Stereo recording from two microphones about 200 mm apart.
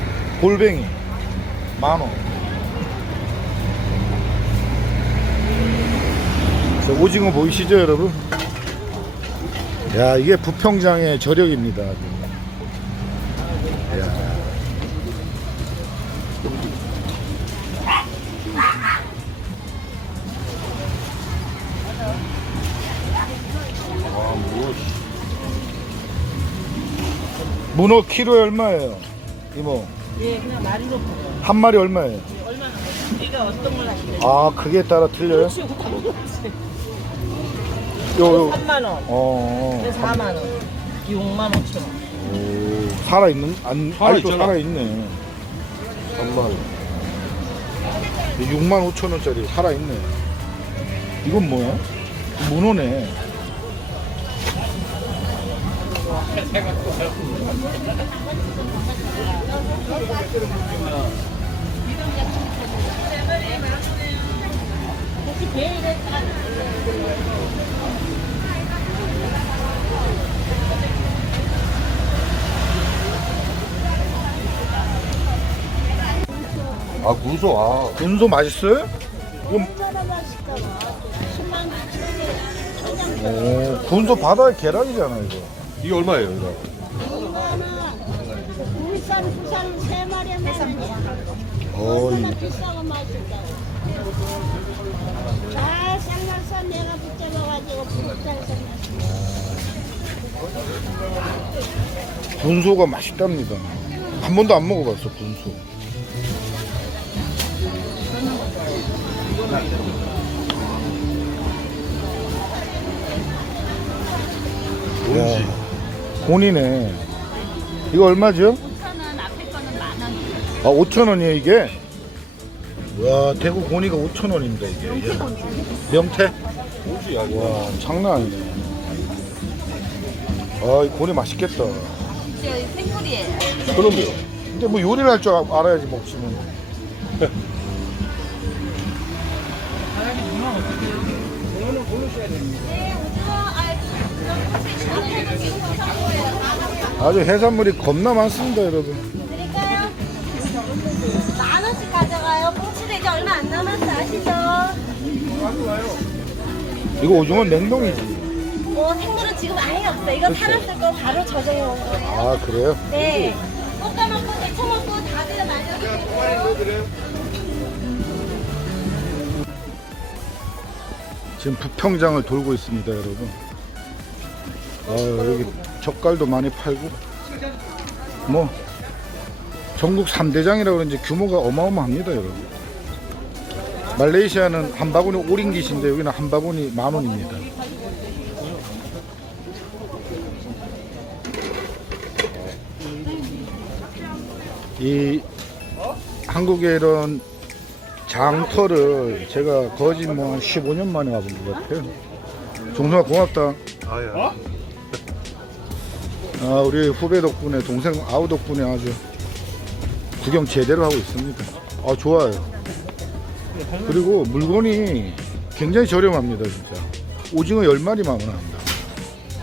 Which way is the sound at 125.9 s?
5° right (ahead or behind).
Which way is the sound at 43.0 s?
10° right (ahead or behind).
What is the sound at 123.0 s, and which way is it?
Speech, 5° right (ahead or behind).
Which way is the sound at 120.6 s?
10° right (ahead or behind).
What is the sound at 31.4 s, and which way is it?
Speech, 10° right (ahead or behind).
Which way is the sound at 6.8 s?
10° right (ahead or behind).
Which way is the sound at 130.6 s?
5° right (ahead or behind).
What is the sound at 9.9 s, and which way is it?
Speech, 15° right (ahead or behind).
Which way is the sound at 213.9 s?
5° right (ahead or behind).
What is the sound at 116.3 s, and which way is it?
Speech, 10° right (ahead or behind).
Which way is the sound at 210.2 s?
5° right (ahead or behind).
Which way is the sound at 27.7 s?
10° right (ahead or behind).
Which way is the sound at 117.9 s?
10° right (ahead or behind).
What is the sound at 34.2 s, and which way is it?
Speech, 10° right (ahead or behind).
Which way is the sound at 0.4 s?
5° right (ahead or behind).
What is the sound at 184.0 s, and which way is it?
Speech, centre (ahead or behind).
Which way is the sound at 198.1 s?
5° right (ahead or behind).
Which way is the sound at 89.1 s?
35° left (ahead or behind).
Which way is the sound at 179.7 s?
5° right (ahead or behind).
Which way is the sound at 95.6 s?
35° left (ahead or behind).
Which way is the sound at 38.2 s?
10° right (ahead or behind).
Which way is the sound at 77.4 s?
15° right (ahead or behind).